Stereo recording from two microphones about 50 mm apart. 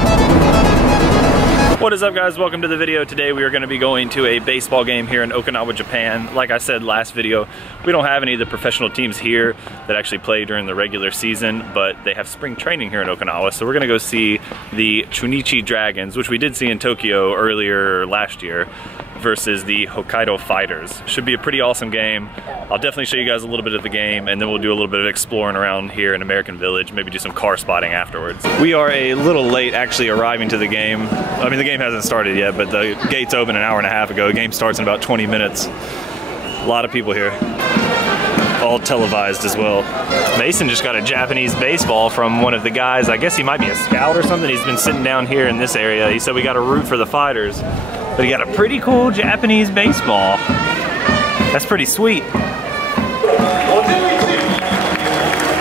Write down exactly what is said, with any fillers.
What is up, guys? Welcome to the video. Today we are going to be going to a baseball game here in Okinawa, Japan. Like I said last video, we don't have any of the professional teams here that actually play during the regular season, but they have spring training here in Okinawa, so we're going to go see the Chunichi Dragons, which we did see in Tokyo earlier last year, versus the Hokkaido Fighters. Should be a pretty awesome game. I'll definitely show you guys a little bit of the game, and then we'll do a little bit of exploring around here in American Village, maybe do some car spotting afterwards. We are a little late actually arriving to the game. I mean, the game hasn't started yet, but the gates open an hour and a half ago. The game starts in about twenty minutes. A lot of people here. All televised as well. Mason just got a Japanese baseball from one of the guys. I guess he might be a scout or something. He's been sitting down here in this area. He said we got to root for the Fighters. But he got a pretty cool Japanese baseball. That's pretty sweet.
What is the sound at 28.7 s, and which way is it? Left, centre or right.
Speech, centre.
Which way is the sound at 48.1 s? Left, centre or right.
Left.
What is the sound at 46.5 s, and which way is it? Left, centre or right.
Speech, left.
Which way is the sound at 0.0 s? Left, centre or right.
Centre.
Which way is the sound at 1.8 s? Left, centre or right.
Left.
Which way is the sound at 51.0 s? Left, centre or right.
Left.